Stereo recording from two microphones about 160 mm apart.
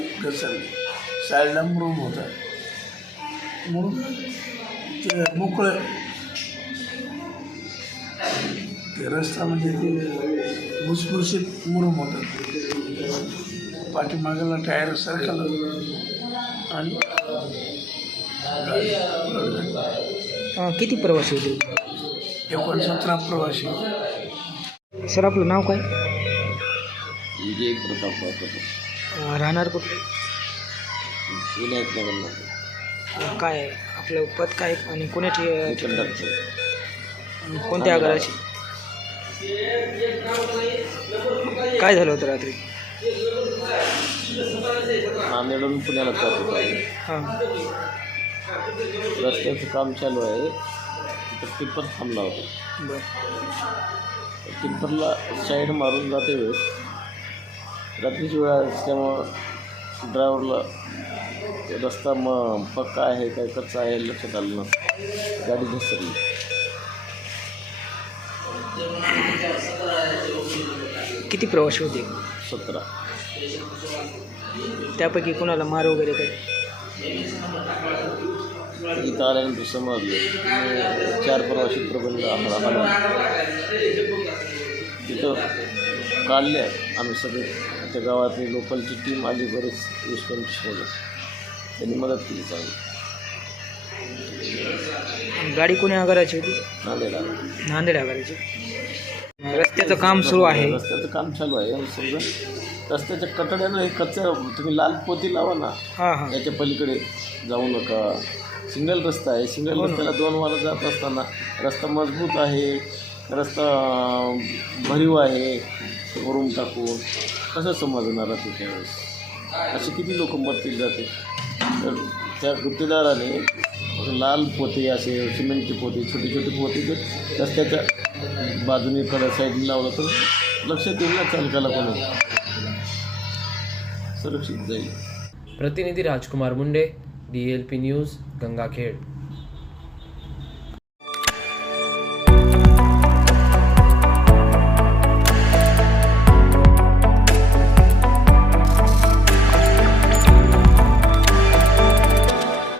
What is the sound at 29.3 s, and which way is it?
Speech, 5° left (ahead or behind).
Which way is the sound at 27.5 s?
35° right (ahead or behind).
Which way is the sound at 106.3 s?
30° right (ahead or behind).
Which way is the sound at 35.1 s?
Centre (ahead or behind).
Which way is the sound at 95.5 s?
5° right (ahead or behind).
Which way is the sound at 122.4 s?
30° right (ahead or behind).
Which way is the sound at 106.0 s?
5° right (ahead or behind).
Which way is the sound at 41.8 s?
5° right (ahead or behind).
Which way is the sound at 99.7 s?
5° right (ahead or behind).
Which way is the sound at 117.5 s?
30° right (ahead or behind).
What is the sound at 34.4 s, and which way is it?
Speech, 10° left (ahead or behind).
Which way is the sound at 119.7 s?
30° right (ahead or behind).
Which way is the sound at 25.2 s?
10° left (ahead or behind).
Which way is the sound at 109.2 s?
25° right (ahead or behind).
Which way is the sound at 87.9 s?
25° right (ahead or behind).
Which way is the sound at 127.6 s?
30° right (ahead or behind).